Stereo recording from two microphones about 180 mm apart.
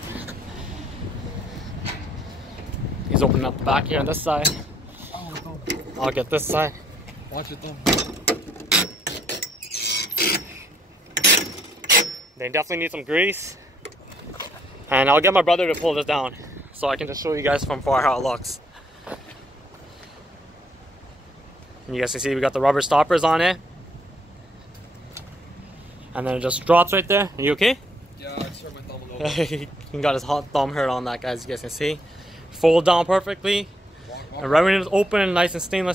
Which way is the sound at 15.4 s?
5° left (ahead or behind).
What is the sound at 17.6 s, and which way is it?
Speech, centre (ahead or behind).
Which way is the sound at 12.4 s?
15° right (ahead or behind).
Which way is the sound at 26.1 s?
5° right (ahead or behind).